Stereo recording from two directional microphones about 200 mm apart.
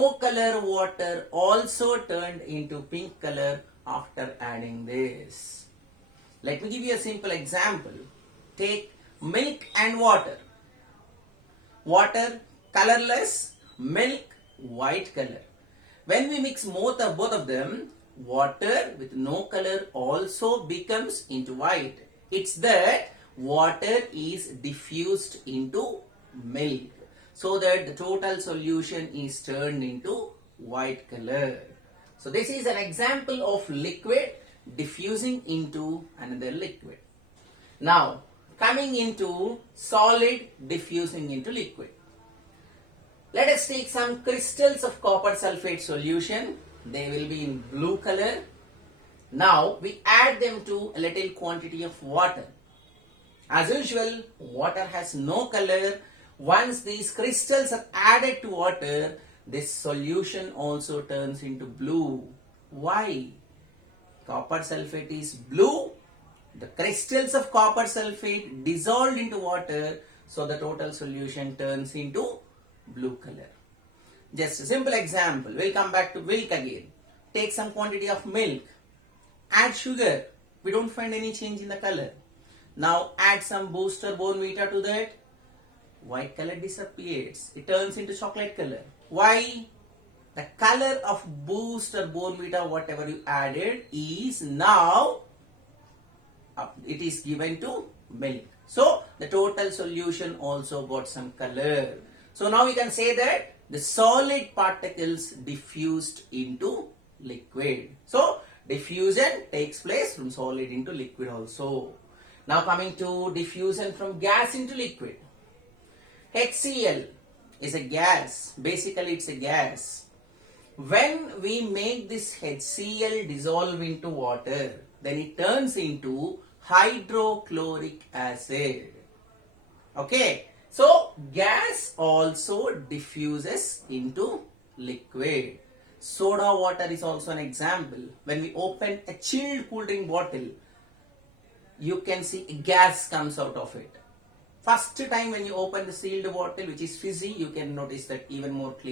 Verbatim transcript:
color water also turned into pink color after adding this. Let me give you a simple example. Take milk and water. Water colorless, milk white color. When we mix both of, both of them, water with no color also becomes into white. It's that water is diffused into milk, so that the total solution is turned into white color. So this is an example of liquid diffusing into another liquid. Now coming into solid diffusing into liquid. Let us take some crystals of copper sulfate solution. They will be in blue color. Now we add them to a little quantity of water. As usual, water has no color. Once these crystals are added to water, this solution also turns into blue. Why? Copper sulfate is blue. The crystals of copper sulfate dissolved into water, so the total solution turns into blue color. Just a simple example. We'll come back to milk again. Take some quantity of milk. Add sugar. We don't find any change in the color. Now add some boost or Bournvita to that. White color disappears. It turns into chocolate color. Why? The color of boost or Bournvita, whatever you added, is now up. It is given to milk. So the total solution also got some color. So now we can say that the solid particles diffused into liquid. So diffusion takes place from solid into liquid also. Now coming to diffusion from gas into liquid. H C l is a gas. Basically it's a gas. When we make this H C l dissolve into water, then it turns into hydrochloric acid. Okay. So gas also diffuses into liquid. Soda water is also an example. When we open a chilled cool drink bottle, you can see a gas comes out of it. First time when you open the sealed bottle, which is fizzy, you can notice that even more clearly.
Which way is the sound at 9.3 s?
20° right (ahead or behind).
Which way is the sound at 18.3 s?
20° right (ahead or behind).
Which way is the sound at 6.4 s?
20° right (ahead or behind).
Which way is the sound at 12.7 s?
20° right (ahead or behind).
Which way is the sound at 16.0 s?
20° right (ahead or behind).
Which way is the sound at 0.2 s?
20° right (ahead or behind).